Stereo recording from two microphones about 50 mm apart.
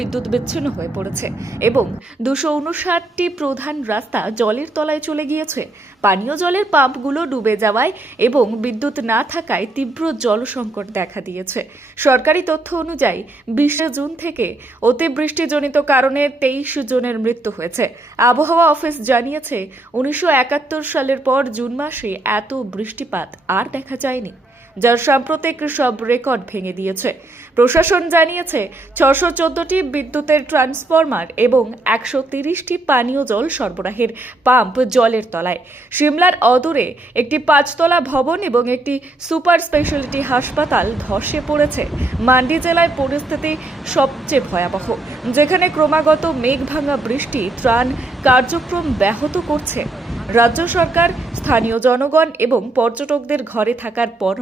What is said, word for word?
বিদ্যুৎ বিচ্ছিন্ন হয়ে পড়েছে এবং দুশো উনষাটটি প্রধান রাস্তা জলের তলায় চলে গিয়েছে। পানীয় জলের পাম্পগুলো ডুবে যাওয়ায় এবং বিদ্যুৎ না থাকায় তীব্র জলসংকট দেখা দিয়েছে। সরকারি তথ্য অনুযায়ী বিশে জুন থেকে অতিবৃষ্টিজনিত কারণে তেইশ জনের মৃত্যু হয়েছে। আবহাওয়া অফিস জানিয়েছে উনিশশো একাত্তর সালের পর জুন মাসে এত বৃষ্টিপাত আর দেখা যায়নি, যার সাম্প্রতিক সব রেকর্ড ভেঙে দিয়েছে। প্রশাসন জানিয়েছে ছশো চোদ্দটি বিদ্যুতের ট্রান্সফরমার এবং একশো তিরিশটি পানীয় জল সরবরাহের পাম্প জলের তলায়। সিমলার অদূরে একটি পাঁচতলা ভবন এবং একটি সুপার স্পেশালিটি হাসপাতাল ধসে পড়েছে। মান্ডি জেলায় পরিস্থিতি সবচেয়ে ভয়াবহ, যেখানে ক্রমাগত মেঘভাঙা বৃষ্টি ত্রাণ কার্যক্রম ব্যাহত করছে। রাজ্য সরকার স্থানীয় জনগণ এবং পর্যটকদের ঘরে থাকার পর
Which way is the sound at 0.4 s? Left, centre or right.
Centre.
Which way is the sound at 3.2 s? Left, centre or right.
Right.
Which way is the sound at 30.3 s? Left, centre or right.
Right.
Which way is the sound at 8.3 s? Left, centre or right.
Right.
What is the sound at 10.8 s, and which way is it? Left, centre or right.
A woman's voice, right.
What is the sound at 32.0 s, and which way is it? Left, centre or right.
A woman's voice, centre.